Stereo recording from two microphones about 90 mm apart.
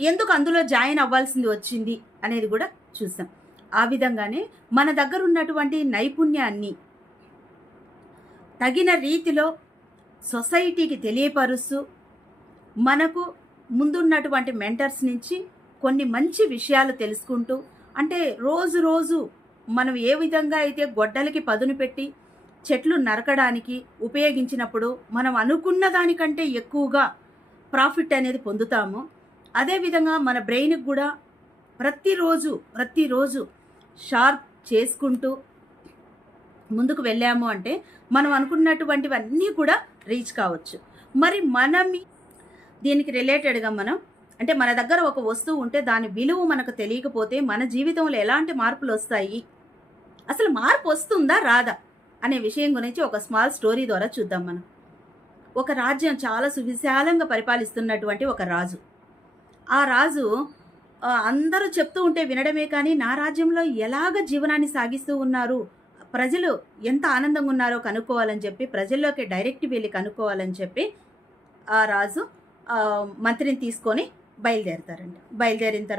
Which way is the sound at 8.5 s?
5° right (ahead or behind).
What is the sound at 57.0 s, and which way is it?
A woman's voice, 10° right (ahead or behind).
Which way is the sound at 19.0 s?
15° right (ahead or behind).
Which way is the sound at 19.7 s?
15° right (ahead or behind).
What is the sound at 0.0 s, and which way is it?
A woman's voice, 10° right (ahead or behind).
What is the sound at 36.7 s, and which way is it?
A woman's voice, 15° right (ahead or behind).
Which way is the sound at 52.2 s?
15° right (ahead or behind).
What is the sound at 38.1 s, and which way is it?
A woman's voice, 15° right (ahead or behind).